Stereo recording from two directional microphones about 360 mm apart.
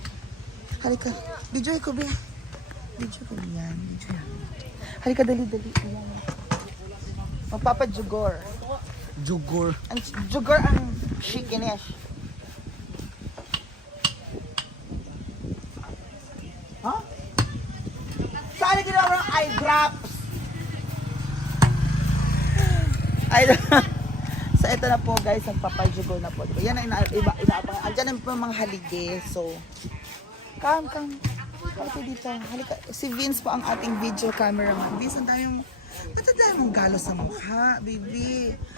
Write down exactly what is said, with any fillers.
Halika. Video ko ba? Video ko yan. Video yan. Halika, dali, dali. Ayan. Magpapa-jugor. Jugor. Ang jugor ang chicken-ish. Ha? Huh? Saan na ginawa ng eye drops? Ay, so ito na po guys, nagpapa-jugor na po. Diba? Yan ang ina iba, inaabang. Andyan na po mga haligi. So, come, come. Halika dito. Halika. Si Vince po ang ating video cameraman. Vince, ang tayong matanda mong galos sa mukha, baby.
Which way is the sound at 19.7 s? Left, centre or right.
Centre.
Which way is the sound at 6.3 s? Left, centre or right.
Centre.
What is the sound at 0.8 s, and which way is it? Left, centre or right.
Speech, centre.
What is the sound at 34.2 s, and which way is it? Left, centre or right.
Speech, left.